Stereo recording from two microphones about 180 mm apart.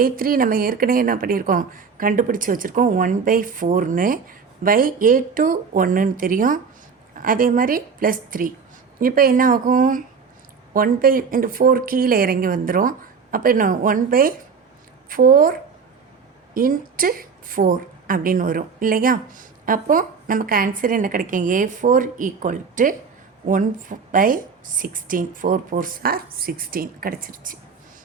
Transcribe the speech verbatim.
A three நம்ம ஏற்கனவே என்ன பண்ணியிருக்கோம், கண்டுபிடிச்சி வச்சுருக்கோம். ஒன் பை ஃபோர்னு பை ஏ டூ ஒன்றுன்னு தெரியும். அதே மாதிரி ப்ளஸ் த்ரீ. இப்போ என்ன ஆகும், ஒன் பை இந்த ஃபோர் கீழே இறங்கி வந்துடும். அப்போ என்ன, one by four into four அப்படின்னு வரும் இல்லையா. அப்போது நமக்கு ஆன்சர் என்ன கிடைக்கும், A four equal to one by sixteen. Four fours are sixteen கிடச்சிருச்சு.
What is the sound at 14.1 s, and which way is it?
A woman's voice, 55° right (ahead or behind).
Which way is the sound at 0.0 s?
55° right (ahead or behind).